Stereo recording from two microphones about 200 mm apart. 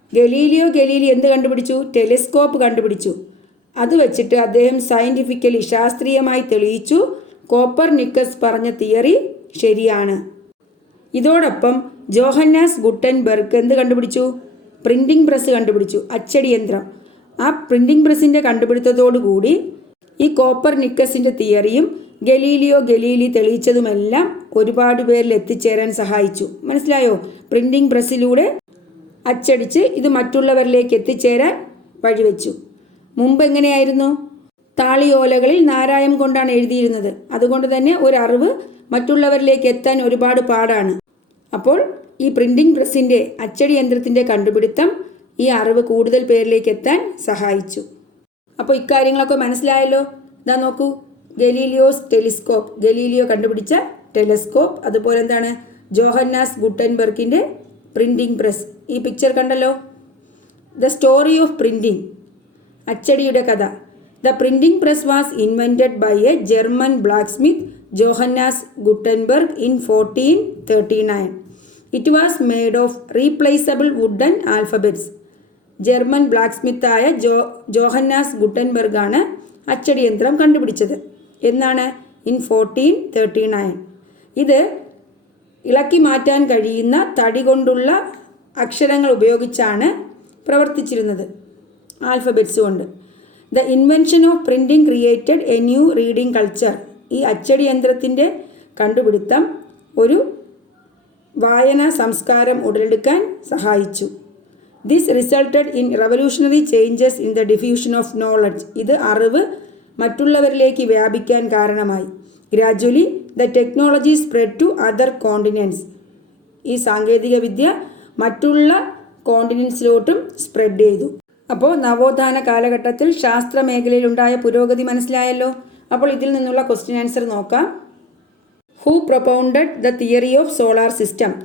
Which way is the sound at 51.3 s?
40° left (ahead or behind).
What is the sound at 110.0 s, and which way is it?
A woman's voice, 35° left (ahead or behind).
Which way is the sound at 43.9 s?
35° left (ahead or behind).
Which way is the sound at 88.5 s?
35° left (ahead or behind).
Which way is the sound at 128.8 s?
35° left (ahead or behind).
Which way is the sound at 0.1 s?
35° left (ahead or behind).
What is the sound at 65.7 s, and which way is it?
A woman's voice, 40° left (ahead or behind).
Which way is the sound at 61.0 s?
40° left (ahead or behind).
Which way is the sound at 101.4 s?
35° left (ahead or behind).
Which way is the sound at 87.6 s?
40° left (ahead or behind).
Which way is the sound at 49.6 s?
40° left (ahead or behind).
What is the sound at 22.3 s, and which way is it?
A woman's voice, 30° left (ahead or behind).